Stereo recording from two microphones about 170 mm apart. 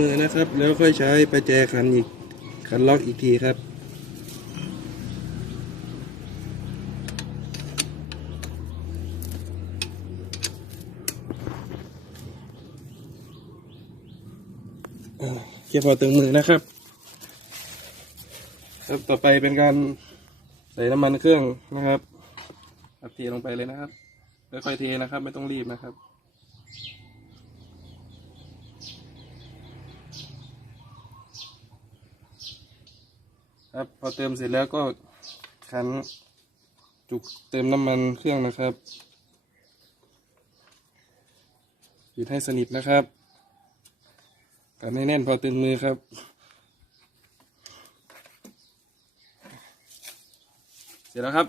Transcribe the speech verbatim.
มือนะครับแล้วค่อยใช้ประแจขันอีกขันล็อกอีกทีครับเก็บพอตึงมือนะครับครับต่อไปเป็นการใส่น้ำมันเครื่องนะครับเทลงไปเลยนะครับค่อยๆเทนะครับไม่ต้องรีบนะครับครับพอเติมเสร็จแล้วก็ขันจุกเติมน้ำมันเครื่องนะครับปิดให้สนิทนะครับกันให้แน่นพอตึงมือครับเสร็จแล้วครับ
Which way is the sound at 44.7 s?
45° right (ahead or behind).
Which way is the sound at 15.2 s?
35° right (ahead or behind).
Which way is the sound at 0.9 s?
55° right (ahead or behind).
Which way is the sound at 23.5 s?
20° right (ahead or behind).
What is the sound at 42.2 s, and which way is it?
Speech, 40° right (ahead or behind).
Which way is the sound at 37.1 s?
35° right (ahead or behind).